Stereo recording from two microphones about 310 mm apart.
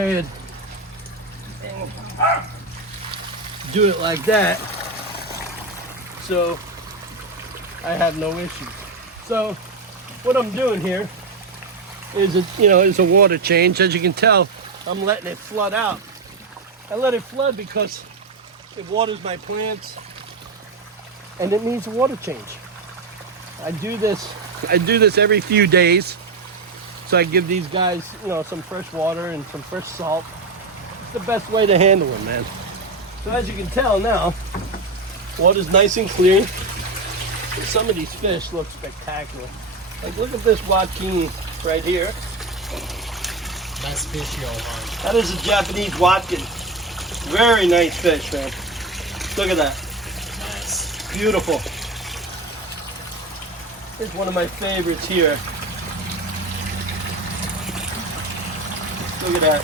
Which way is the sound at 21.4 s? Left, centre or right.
Centre.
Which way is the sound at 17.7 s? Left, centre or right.
Right.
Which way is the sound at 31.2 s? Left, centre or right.
Centre.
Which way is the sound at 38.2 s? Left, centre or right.
Right.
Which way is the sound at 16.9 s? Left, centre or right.
Centre.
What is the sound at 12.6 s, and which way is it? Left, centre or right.
Speech, right.